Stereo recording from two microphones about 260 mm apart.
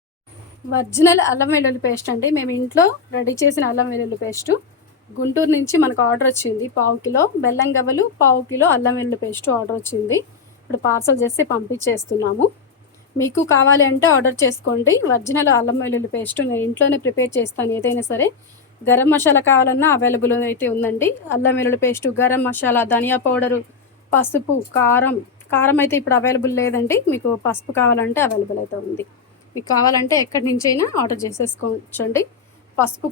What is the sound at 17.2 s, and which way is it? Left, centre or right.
A woman's voice, centre.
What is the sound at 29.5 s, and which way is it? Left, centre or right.
A woman's voice, centre.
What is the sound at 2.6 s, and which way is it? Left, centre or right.
Speech, left.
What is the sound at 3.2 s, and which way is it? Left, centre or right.
A woman's voice, centre.